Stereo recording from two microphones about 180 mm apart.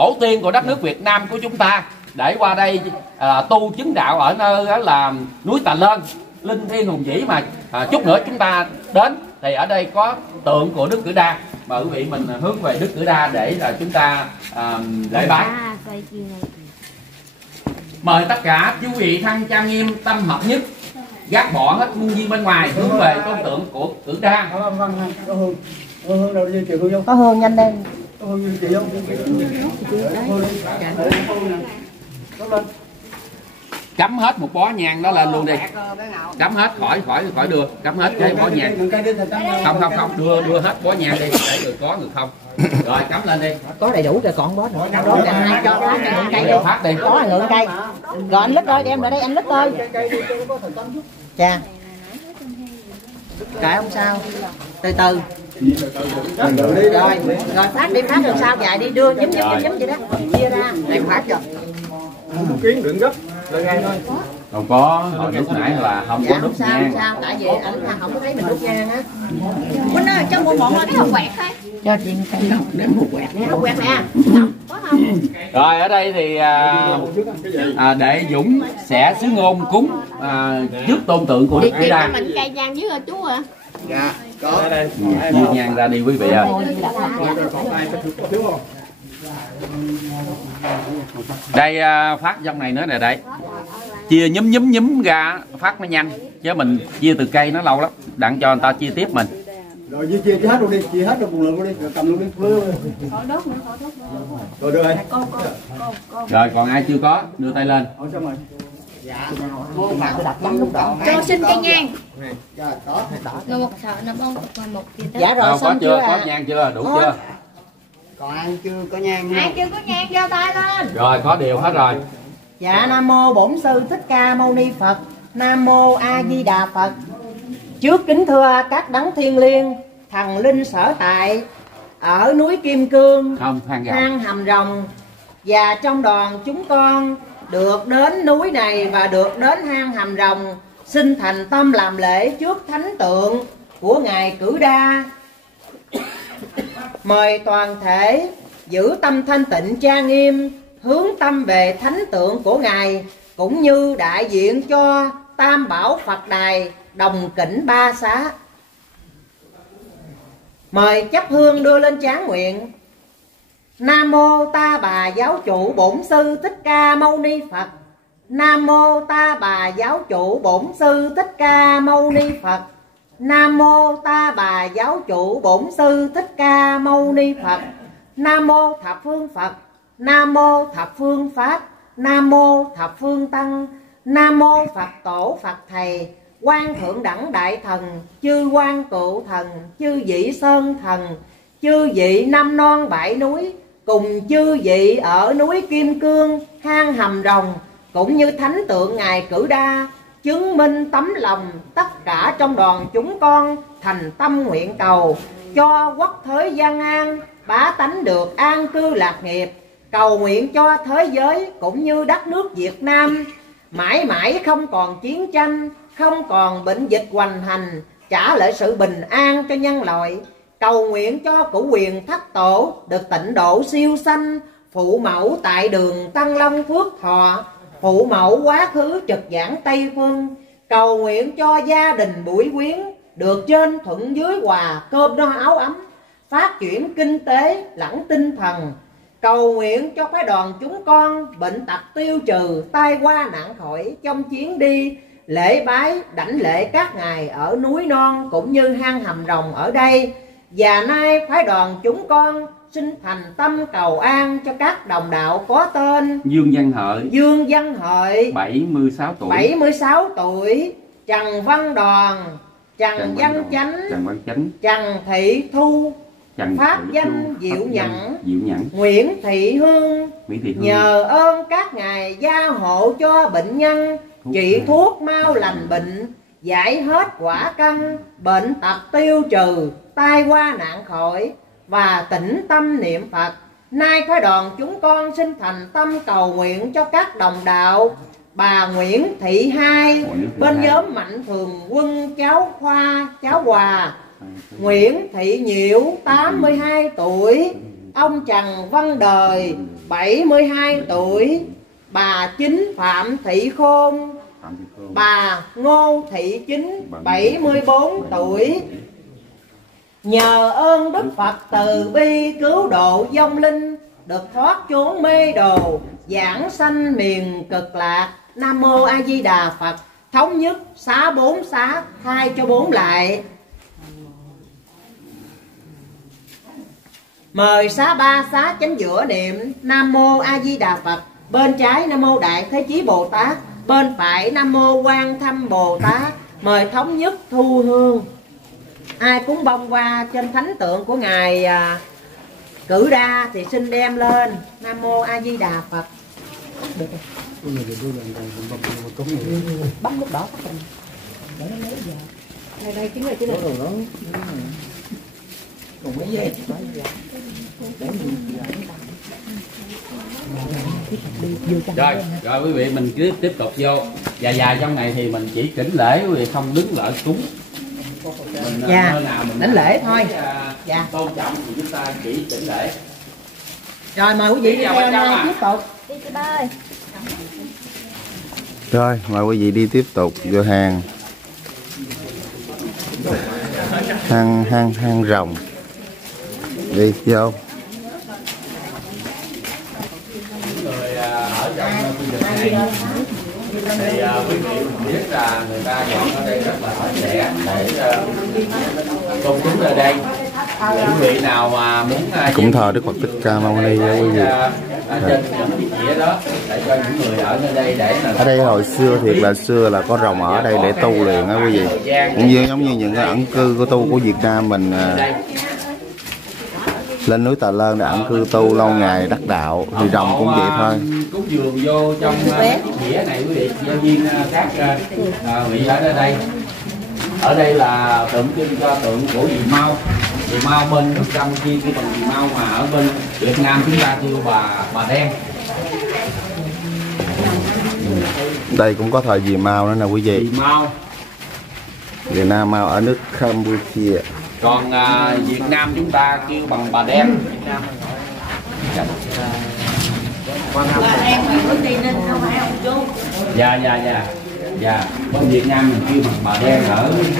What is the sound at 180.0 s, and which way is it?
Speech, 70° left (ahead or behind).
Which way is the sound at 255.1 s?
65° left (ahead or behind).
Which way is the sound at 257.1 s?
65° left (ahead or behind).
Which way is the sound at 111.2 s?
50° right (ahead or behind).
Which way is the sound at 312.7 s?
55° left (ahead or behind).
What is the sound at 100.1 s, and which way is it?
Speech, 50° right (ahead or behind).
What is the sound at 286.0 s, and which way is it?
Speech, 70° left (ahead or behind).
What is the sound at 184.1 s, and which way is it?
A woman's voice, 70° left (ahead or behind).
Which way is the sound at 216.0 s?
70° left (ahead or behind).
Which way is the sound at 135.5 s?
65° left (ahead or behind).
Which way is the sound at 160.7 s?
65° left (ahead or behind).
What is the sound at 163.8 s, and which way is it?
Speech, 65° left (ahead or behind).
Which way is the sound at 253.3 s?
65° left (ahead or behind).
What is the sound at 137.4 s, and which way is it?
Speech, 65° left (ahead or behind).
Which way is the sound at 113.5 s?
60° left (ahead or behind).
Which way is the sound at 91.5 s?
Centre (ahead or behind).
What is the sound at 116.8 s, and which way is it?
A man's voice, 35° right (ahead or behind).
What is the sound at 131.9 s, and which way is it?
Speech, 60° left (ahead or behind).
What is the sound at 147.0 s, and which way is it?
A woman's voice, 70° left (ahead or behind).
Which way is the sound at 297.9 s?
65° left (ahead or behind).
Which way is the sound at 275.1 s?
65° left (ahead or behind).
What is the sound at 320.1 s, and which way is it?
A woman's voice, 65° left (ahead or behind).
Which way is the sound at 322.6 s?
70° left (ahead or behind).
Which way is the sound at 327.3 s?
75° left (ahead or behind).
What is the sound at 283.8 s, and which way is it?
Speech, 65° left (ahead or behind).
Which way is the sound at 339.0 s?
70° left (ahead or behind).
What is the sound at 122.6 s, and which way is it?
A woman's voice, 70° right (ahead or behind).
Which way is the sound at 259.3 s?
65° left (ahead or behind).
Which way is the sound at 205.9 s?
70° left (ahead or behind).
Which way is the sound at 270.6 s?
65° left (ahead or behind).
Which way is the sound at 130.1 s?
40° left (ahead or behind).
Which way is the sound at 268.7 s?
65° left (ahead or behind).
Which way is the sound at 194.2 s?
70° left (ahead or behind).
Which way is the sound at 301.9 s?
70° left (ahead or behind).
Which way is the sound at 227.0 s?
45° left (ahead or behind).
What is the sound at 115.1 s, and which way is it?
Speech, 30° right (ahead or behind).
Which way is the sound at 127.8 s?
5° left (ahead or behind).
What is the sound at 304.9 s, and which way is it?
A woman's voice, 60° left (ahead or behind).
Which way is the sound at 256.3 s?
Centre (ahead or behind).